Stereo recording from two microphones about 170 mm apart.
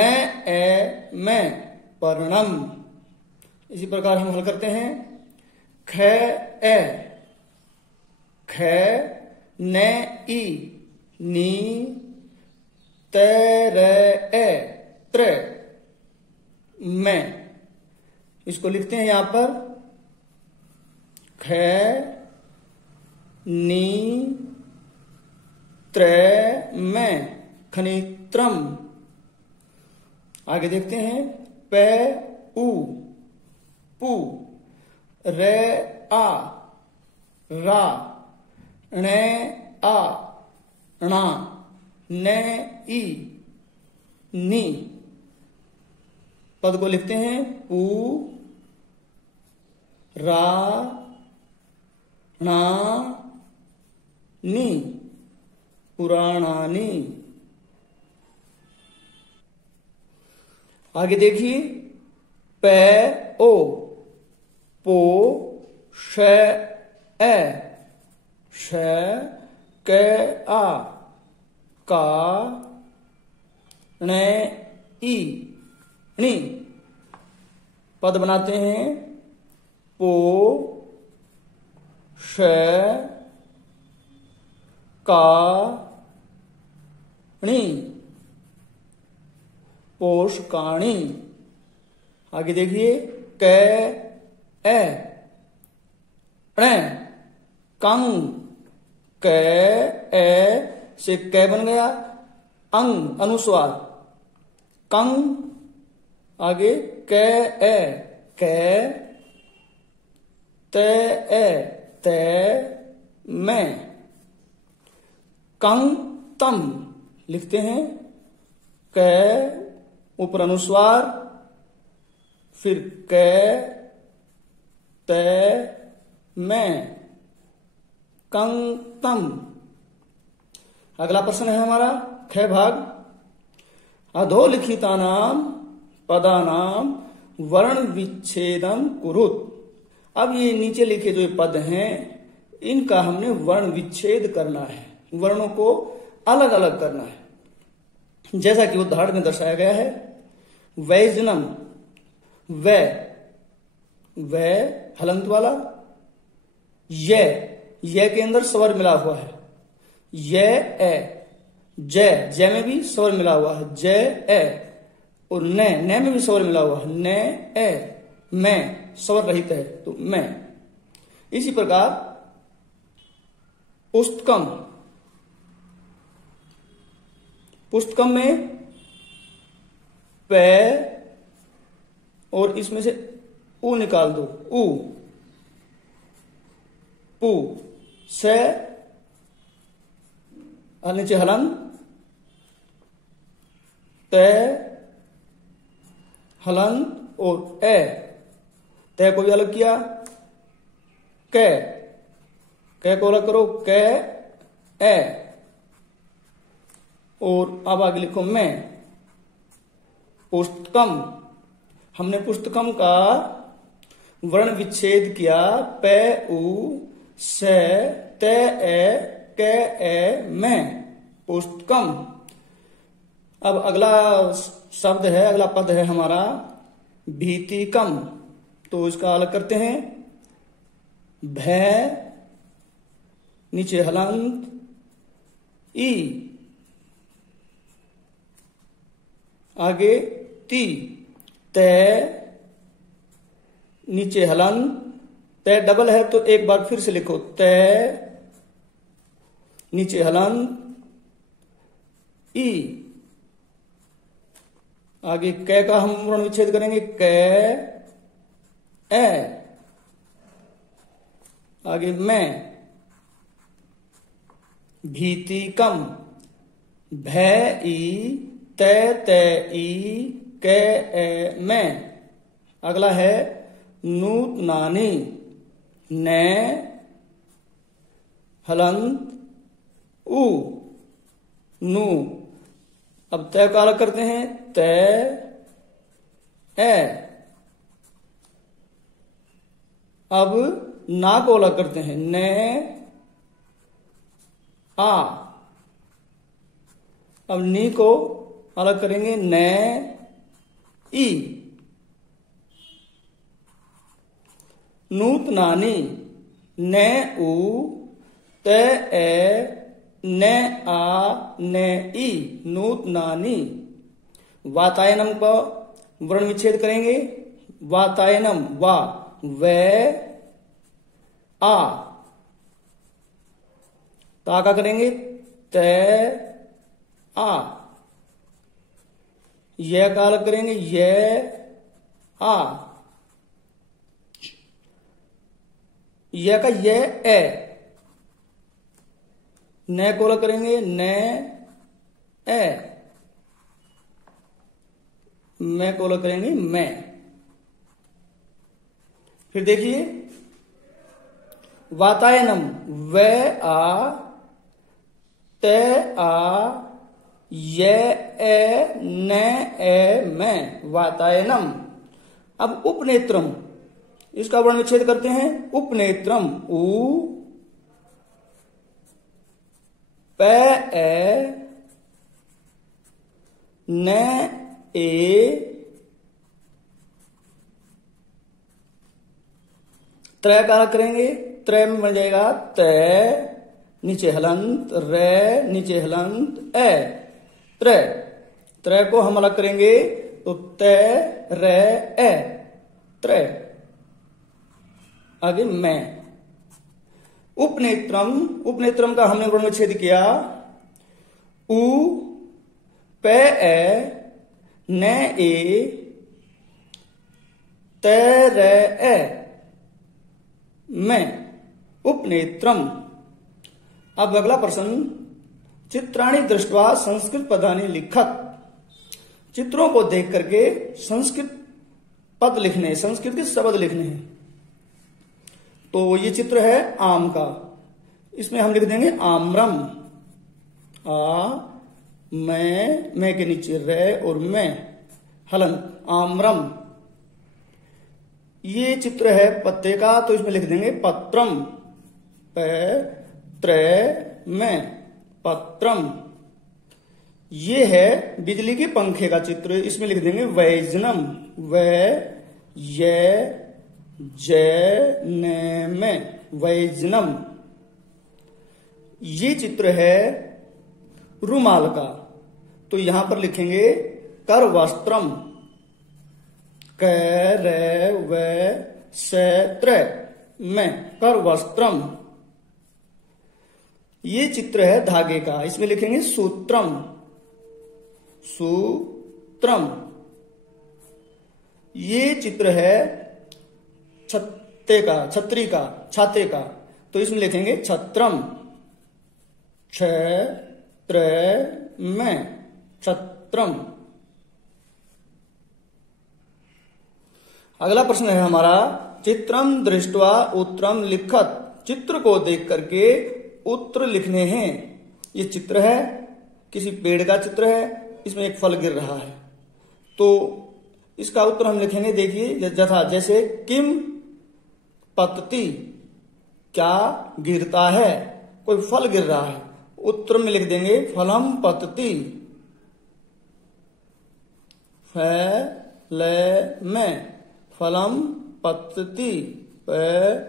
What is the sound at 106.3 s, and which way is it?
A man's voice, 35° left (ahead or behind).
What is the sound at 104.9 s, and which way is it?
A woman's voice, 30° left (ahead or behind).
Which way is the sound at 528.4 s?
30° left (ahead or behind).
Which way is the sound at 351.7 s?
35° left (ahead or behind).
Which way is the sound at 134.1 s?
40° left (ahead or behind).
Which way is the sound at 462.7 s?
40° left (ahead or behind).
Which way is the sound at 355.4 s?
35° left (ahead or behind).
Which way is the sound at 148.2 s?
40° left (ahead or behind).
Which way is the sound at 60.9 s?
35° left (ahead or behind).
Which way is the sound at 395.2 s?
35° left (ahead or behind).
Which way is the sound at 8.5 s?
45° left (ahead or behind).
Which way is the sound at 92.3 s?
35° left (ahead or behind).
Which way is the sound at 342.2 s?
40° left (ahead or behind).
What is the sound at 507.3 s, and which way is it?
A man's voice, 35° left (ahead or behind).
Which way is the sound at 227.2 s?
40° left (ahead or behind).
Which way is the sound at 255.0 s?
40° left (ahead or behind).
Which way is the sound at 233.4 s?
40° left (ahead or behind).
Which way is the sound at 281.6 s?
30° left (ahead or behind).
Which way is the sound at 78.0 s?
35° left (ahead or behind).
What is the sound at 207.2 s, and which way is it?
Speech, 35° left (ahead or behind).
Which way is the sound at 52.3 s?
45° left (ahead or behind).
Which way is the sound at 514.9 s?
35° left (ahead or behind).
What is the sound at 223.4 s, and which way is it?
A man's voice, 40° left (ahead or behind).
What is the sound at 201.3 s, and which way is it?
Speech, 40° left (ahead or behind).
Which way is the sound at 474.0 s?
40° left (ahead or behind).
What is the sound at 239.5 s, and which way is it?
A man's voice, 40° left (ahead or behind).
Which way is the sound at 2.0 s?
40° left (ahead or behind).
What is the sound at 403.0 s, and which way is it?
Speech, 40° left (ahead or behind).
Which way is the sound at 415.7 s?
40° left (ahead or behind).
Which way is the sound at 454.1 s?
40° left (ahead or behind).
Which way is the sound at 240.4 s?
40° left (ahead or behind).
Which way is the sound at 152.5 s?
40° left (ahead or behind).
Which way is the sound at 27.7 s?
45° left (ahead or behind).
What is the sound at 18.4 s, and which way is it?
Speech, 45° left (ahead or behind).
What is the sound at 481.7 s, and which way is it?
Speech, 40° left (ahead or behind).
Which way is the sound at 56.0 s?
45° left (ahead or behind).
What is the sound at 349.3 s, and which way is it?
Speech, 40° left (ahead or behind).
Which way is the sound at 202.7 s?
35° left (ahead or behind).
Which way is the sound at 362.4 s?
30° left (ahead or behind).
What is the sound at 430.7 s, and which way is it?
Speech, 40° left (ahead or behind).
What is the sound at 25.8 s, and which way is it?
Speech, 45° left (ahead or behind).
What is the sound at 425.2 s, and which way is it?
A woman's voice, 45° left (ahead or behind).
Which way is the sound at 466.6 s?
45° left (ahead or behind).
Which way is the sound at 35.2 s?
45° left (ahead or behind).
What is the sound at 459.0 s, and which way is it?
Speech, 40° left (ahead or behind).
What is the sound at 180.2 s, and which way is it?
Speech, 40° left (ahead or behind).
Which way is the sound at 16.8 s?
40° left (ahead or behind).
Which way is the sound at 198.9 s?
35° left (ahead or behind).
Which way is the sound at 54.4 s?
45° left (ahead or behind).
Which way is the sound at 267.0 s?
40° left (ahead or behind).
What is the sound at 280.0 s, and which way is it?
Speech, 35° left (ahead or behind).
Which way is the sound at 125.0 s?
35° left (ahead or behind).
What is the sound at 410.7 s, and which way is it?
A man's voice, 40° left (ahead or behind).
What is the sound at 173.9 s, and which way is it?
Speech, 35° left (ahead or behind).